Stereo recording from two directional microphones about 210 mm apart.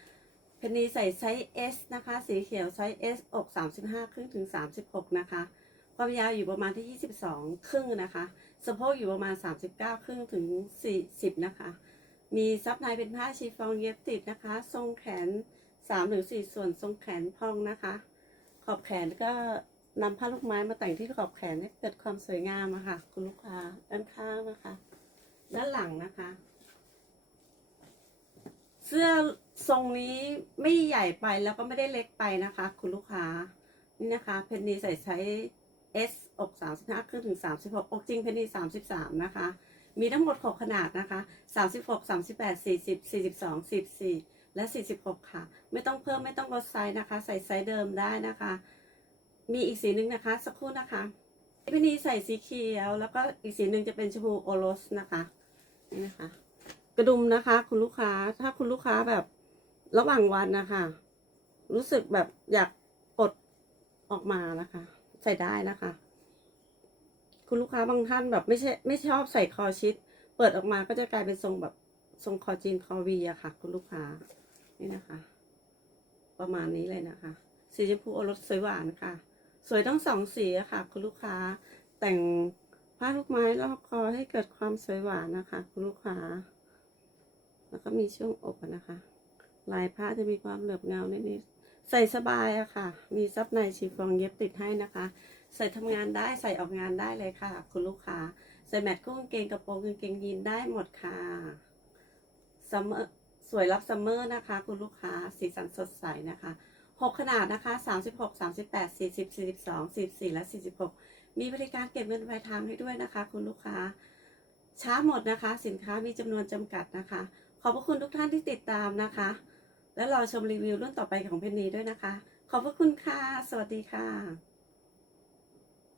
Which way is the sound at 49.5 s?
20° right (ahead or behind).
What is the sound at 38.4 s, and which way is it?
A woman's voice, 15° right (ahead or behind).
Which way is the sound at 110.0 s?
15° right (ahead or behind).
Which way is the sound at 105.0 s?
15° right (ahead or behind).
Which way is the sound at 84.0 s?
20° right (ahead or behind).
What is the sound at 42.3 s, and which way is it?
Speech, 15° right (ahead or behind).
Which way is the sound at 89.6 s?
15° right (ahead or behind).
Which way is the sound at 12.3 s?
15° right (ahead or behind).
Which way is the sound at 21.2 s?
15° right (ahead or behind).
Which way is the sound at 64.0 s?
20° right (ahead or behind).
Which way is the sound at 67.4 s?
20° right (ahead or behind).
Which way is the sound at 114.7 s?
15° right (ahead or behind).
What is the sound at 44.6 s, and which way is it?
Speech, 15° right (ahead or behind).